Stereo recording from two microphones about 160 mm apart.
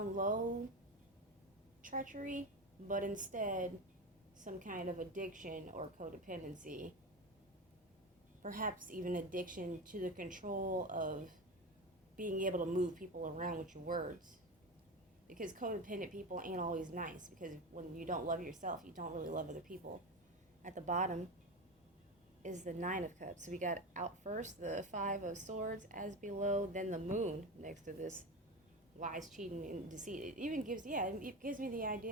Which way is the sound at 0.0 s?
55° right (ahead or behind).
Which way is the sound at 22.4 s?
50° right (ahead or behind).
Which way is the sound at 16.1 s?
60° right (ahead or behind).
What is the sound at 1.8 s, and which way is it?
A woman's voice, 55° right (ahead or behind).